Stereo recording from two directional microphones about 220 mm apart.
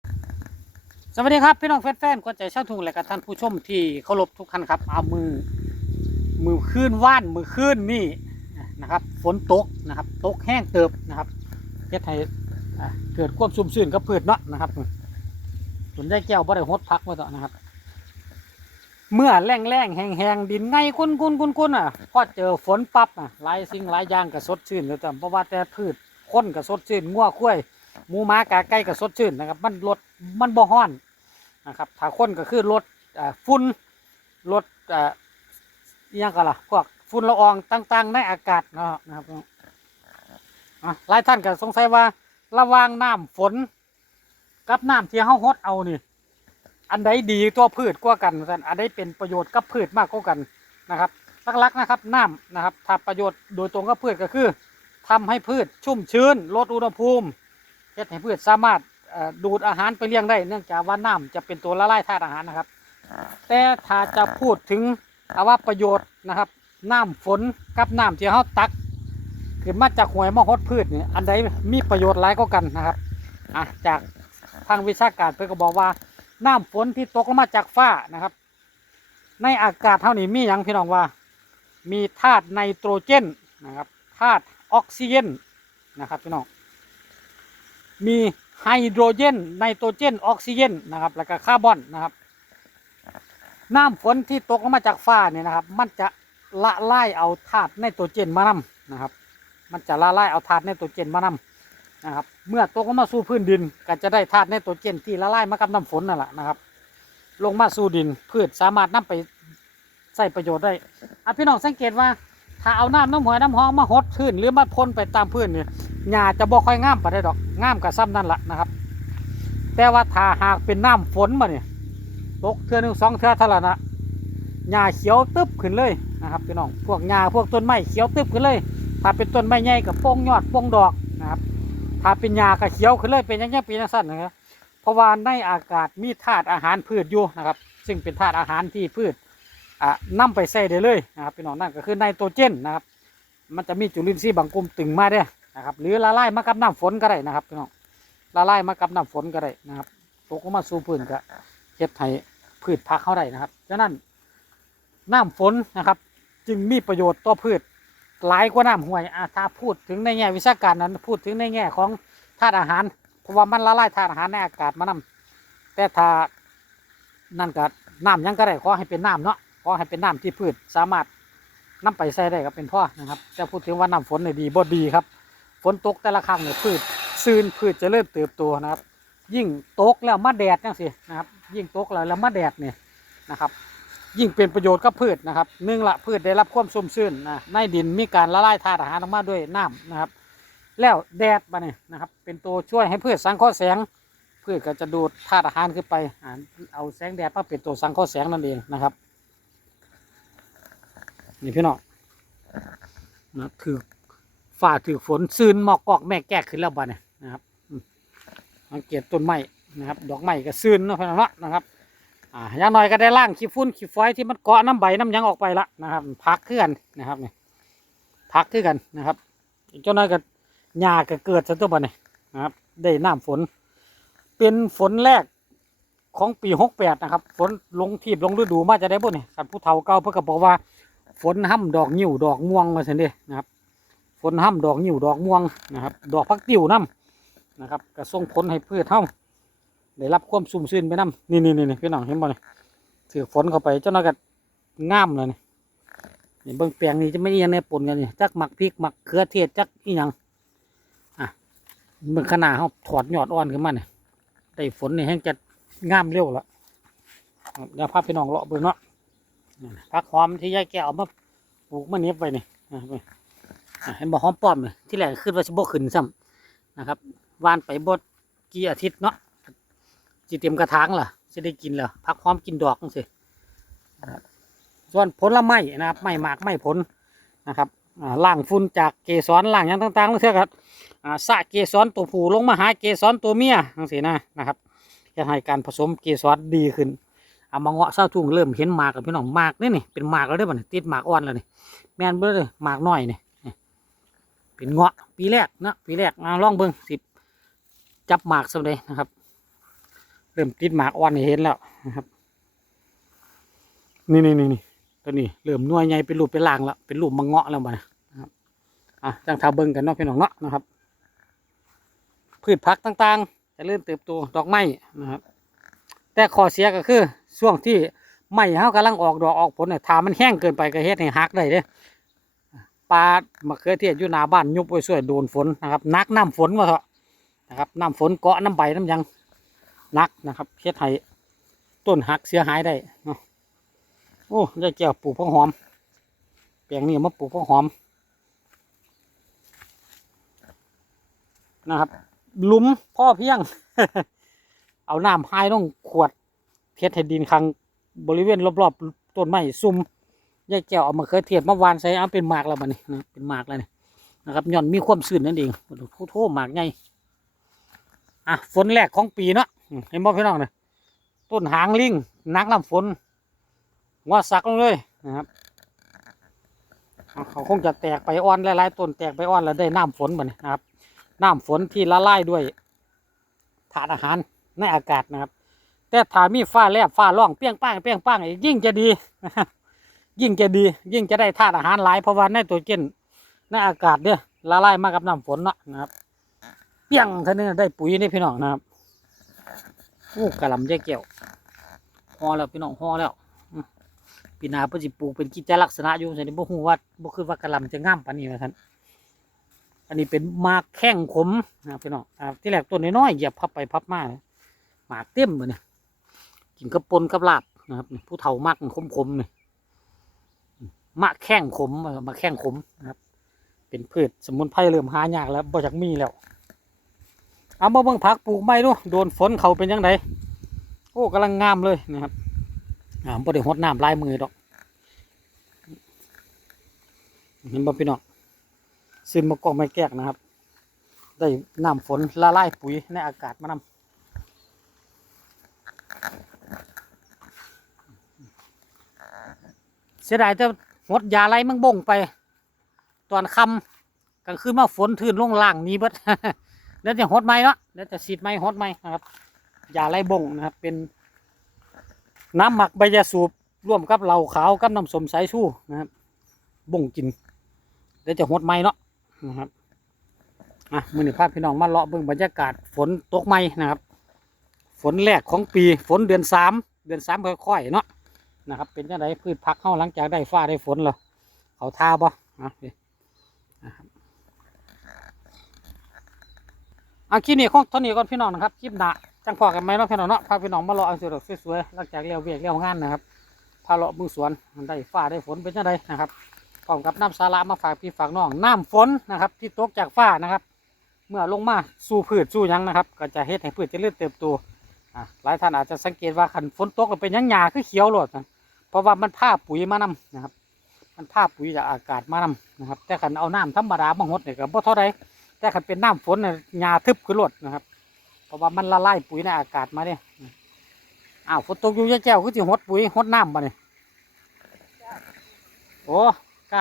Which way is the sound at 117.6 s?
5° left (ahead or behind).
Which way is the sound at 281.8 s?
Centre (ahead or behind).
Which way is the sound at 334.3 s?
5° right (ahead or behind).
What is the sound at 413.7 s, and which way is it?
Speech, 5° right (ahead or behind).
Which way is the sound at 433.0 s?
20° left (ahead or behind).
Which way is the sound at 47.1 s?
5° left (ahead or behind).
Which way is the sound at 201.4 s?
5° right (ahead or behind).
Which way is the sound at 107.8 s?
20° left (ahead or behind).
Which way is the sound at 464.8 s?
Centre (ahead or behind).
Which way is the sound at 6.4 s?
Centre (ahead or behind).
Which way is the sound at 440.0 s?
5° left (ahead or behind).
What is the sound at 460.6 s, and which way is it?
Speech, 5° right (ahead or behind).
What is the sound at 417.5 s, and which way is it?
Speech, 15° right (ahead or behind).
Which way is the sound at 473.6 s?
5° right (ahead or behind).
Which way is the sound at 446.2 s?
Centre (ahead or behind).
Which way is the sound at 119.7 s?
5° left (ahead or behind).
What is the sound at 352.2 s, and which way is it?
Speech, centre (ahead or behind).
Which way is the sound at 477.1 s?
Centre (ahead or behind).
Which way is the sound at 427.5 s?
Centre (ahead or behind).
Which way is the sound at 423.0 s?
Centre (ahead or behind).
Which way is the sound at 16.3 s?
30° left (ahead or behind).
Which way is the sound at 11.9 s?
15° left (ahead or behind).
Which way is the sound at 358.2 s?
Centre (ahead or behind).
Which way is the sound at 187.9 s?
20° left (ahead or behind).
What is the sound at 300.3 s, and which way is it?
Speech, 5° right (ahead or behind).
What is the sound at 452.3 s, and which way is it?
Speech, 10° right (ahead or behind).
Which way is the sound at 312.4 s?
Centre (ahead or behind).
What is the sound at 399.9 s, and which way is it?
Speech, 10° right (ahead or behind).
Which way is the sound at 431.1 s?
10° right (ahead or behind).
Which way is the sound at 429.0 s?
5° right (ahead or behind).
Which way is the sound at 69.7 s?
15° left (ahead or behind).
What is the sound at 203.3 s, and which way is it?
Speech, centre (ahead or behind).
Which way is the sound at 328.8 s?
5° right (ahead or behind).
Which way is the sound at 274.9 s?
20° right (ahead or behind).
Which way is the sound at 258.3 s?
15° right (ahead or behind).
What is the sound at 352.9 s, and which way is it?
Speech, 5° right (ahead or behind).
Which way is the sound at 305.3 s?
5° right (ahead or behind).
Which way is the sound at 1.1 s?
Centre (ahead or behind).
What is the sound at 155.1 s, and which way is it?
Speech, 15° left (ahead or behind).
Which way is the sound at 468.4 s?
20° right (ahead or behind).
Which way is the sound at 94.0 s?
15° left (ahead or behind).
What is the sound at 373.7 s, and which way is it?
Speech, 15° right (ahead or behind).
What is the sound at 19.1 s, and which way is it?
Speech, 10° left (ahead or behind).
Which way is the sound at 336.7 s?
5° right (ahead or behind).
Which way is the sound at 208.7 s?
Centre (ahead or behind).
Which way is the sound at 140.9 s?
5° left (ahead or behind).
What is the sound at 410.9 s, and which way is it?
Speech, centre (ahead or behind).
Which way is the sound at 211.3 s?
Centre (ahead or behind).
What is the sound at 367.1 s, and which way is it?
Speech, 5° right (ahead or behind).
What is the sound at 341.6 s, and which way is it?
Speech, 10° right (ahead or behind).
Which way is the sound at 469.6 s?
25° right (ahead or behind).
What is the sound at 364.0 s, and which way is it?
Speech, centre (ahead or behind).